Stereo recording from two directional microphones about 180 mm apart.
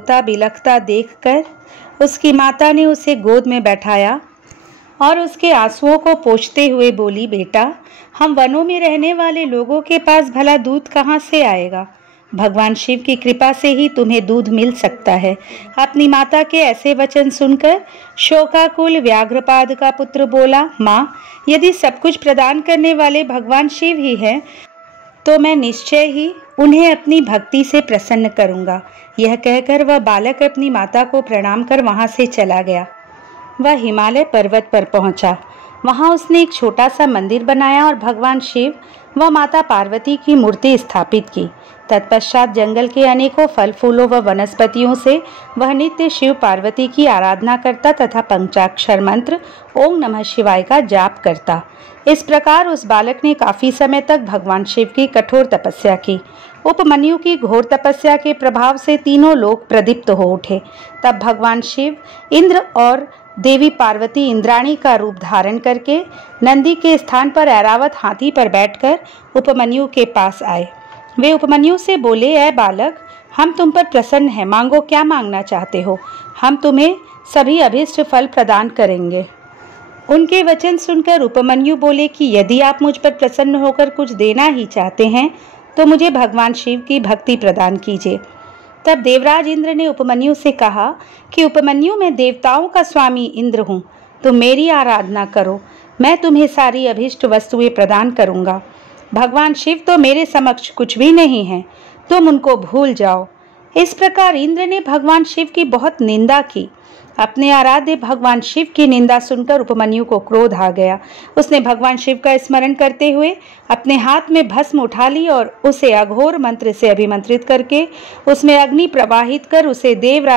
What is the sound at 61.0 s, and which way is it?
A woman's voice, 30° right (ahead or behind).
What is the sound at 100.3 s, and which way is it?
A woman's voice, 35° right (ahead or behind).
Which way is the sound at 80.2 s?
40° right (ahead or behind).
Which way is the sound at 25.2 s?
35° right (ahead or behind).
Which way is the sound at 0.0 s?
50° right (ahead or behind).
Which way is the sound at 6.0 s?
50° right (ahead or behind).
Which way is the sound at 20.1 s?
45° right (ahead or behind).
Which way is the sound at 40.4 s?
30° right (ahead or behind).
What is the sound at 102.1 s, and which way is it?
A woman's voice, 25° right (ahead or behind).